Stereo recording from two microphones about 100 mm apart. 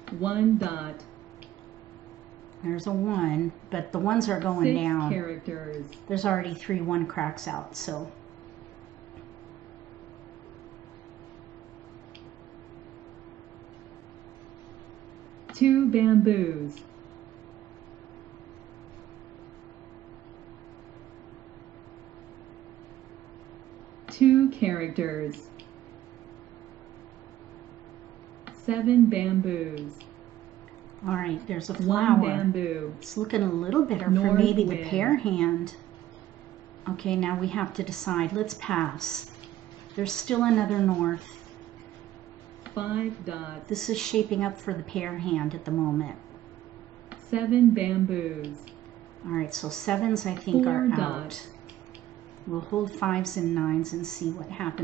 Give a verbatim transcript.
one dot. There's a one, but the ones are going Six down. Characters. There's already three one cracks out, so. Two bamboos. Two characters. Seven bamboos. All right, there's a flower. One bamboo. It's looking a little better North for maybe wind. The pair hand. Okay, now we have to decide. Let's pass. There's still another north. Five dots. This is shaping up for the pair hand at the moment. Seven bamboos. All right, so sevens I think Four are dots. Out. We'll hold fives and nines and see what happens.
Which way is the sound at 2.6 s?
10° left (ahead or behind).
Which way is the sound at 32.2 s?
10° right (ahead or behind).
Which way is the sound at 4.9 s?
15° right (ahead or behind).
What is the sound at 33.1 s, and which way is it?
Speech, 5° left (ahead or behind).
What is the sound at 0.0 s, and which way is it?
Speech, 15° right (ahead or behind).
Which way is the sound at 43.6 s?
5° left (ahead or behind).